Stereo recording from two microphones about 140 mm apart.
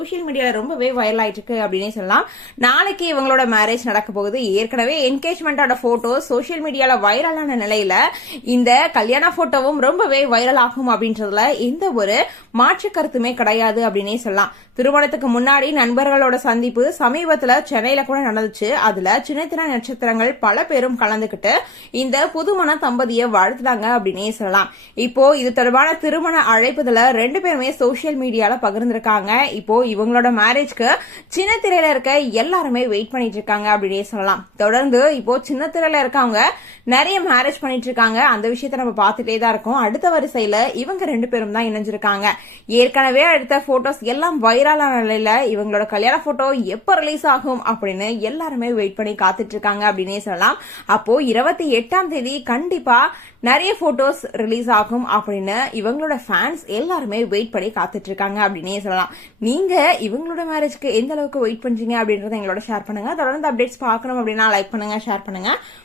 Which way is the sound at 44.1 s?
20° left (ahead or behind).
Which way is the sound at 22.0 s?
25° left (ahead or behind).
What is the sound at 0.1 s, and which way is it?
Speech, 65° left (ahead or behind).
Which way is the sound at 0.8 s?
30° left (ahead or behind).